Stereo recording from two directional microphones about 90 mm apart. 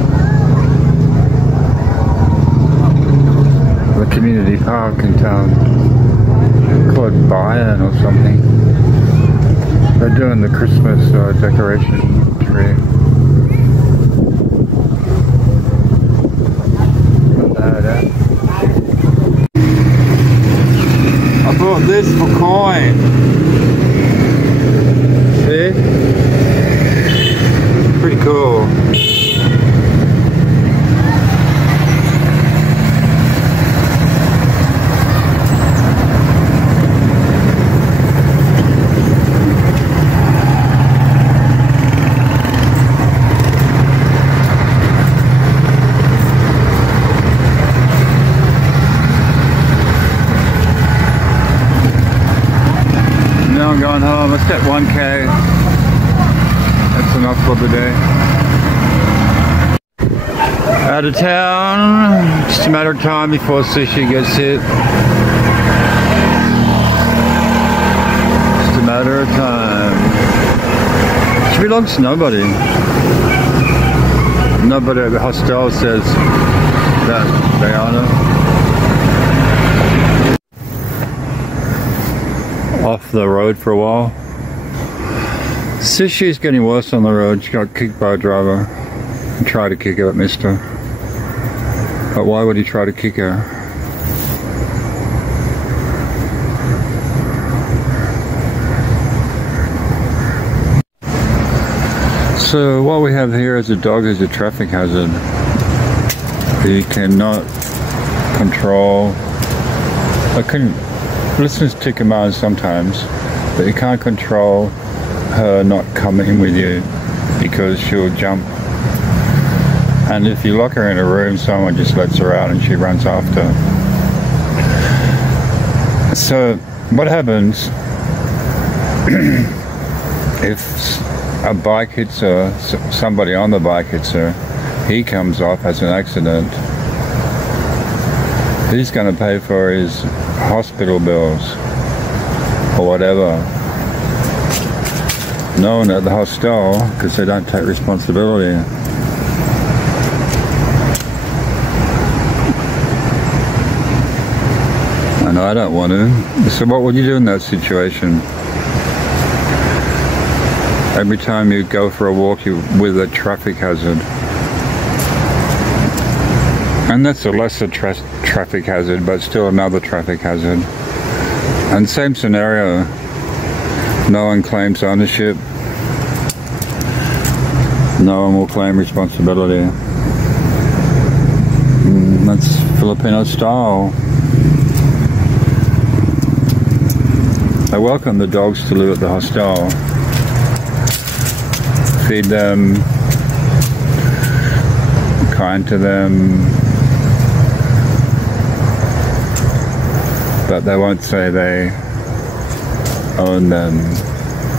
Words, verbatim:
The community park in town, called Bayern or something. They're doing the Christmas uh, decoration tree. I bought this for coin. See? Pretty cool. I'm going home. Let's get one K. That's enough for the day. Out of town. Just a matter of time before sushi gets hit. Just a matter of time. Should belongs to nobody. Nobody at the hostel says that they honor. Off the road for a while. Sushi's getting worse on the road. She got kicked by a driver. He tried to kick her but missed her. But why would he try to kick her? So what we have here is a dog is a traffic hazard. He cannot control. I couldn't listens to commands sometimes, but you can't control her not coming with you because she'll jump. And if you lock her in a room, someone just lets her out and she runs after. So what happens if a bike hits her, somebody on the bike hits her, he comes off as an accident, he's going to pay for his hospital bills or whatever. No one at the hostel, because they don't take responsibility. And I don't want to. So what would you do in that situation? Every time you go for a walk, you're with a traffic hazard. And that's a lesser tra traffic hazard, but still another traffic hazard. And same scenario, no one claims ownership, no one will claim responsibility. Mm, that's Filipino style. I welcome the dogs to live at the hostel. Feed them, kind to them, but they won't say they own them.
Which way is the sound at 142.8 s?
15° left (ahead or behind).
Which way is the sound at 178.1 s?
30° left (ahead or behind).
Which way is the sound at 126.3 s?
20° left (ahead or behind).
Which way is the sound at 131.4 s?
20° left (ahead or behind).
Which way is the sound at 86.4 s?
25° left (ahead or behind).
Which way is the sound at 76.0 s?
Centre (ahead or behind).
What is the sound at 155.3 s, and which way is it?
Speech, 10° left (ahead or behind).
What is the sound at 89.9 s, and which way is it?
Speech, 5° left (ahead or behind).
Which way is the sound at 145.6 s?
15° left (ahead or behind).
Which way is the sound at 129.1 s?
30° left (ahead or behind).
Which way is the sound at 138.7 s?
15° left (ahead or behind).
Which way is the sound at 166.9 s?
Centre (ahead or behind).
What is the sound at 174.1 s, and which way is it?
Speech, 5° left (ahead or behind).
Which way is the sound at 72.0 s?
30° left (ahead or behind).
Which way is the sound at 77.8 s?
35° right (ahead or behind).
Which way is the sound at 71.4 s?
45° left (ahead or behind).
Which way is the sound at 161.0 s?
10° left (ahead or behind).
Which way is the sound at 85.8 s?
Centre (ahead or behind).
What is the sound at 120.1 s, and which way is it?
Speech, 20° left (ahead or behind).